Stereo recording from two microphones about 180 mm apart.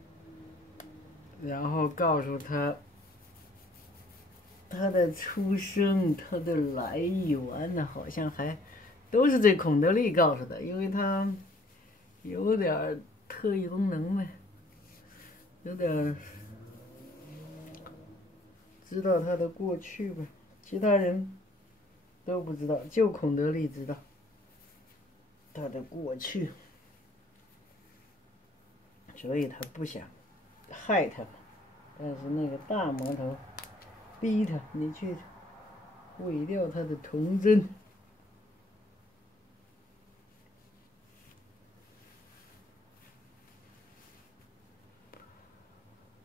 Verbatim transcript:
然后告诉他他的出生、他的来源呢，好像还都是这孔德利告诉的，因为他有点特异功能呗，有点知道他的过去呗，其他人都不知道，就孔德利知道他的过去，所以他不想害他嘛。但是那个大魔头逼他，你去毁掉他的童真。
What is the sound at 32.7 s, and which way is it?
Speech, 45° left (ahead or behind).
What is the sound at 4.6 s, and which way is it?
Speech, 50° left (ahead or behind).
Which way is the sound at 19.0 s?
45° left (ahead or behind).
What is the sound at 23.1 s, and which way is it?
Speech, 45° left (ahead or behind).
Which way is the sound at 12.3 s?
55° left (ahead or behind).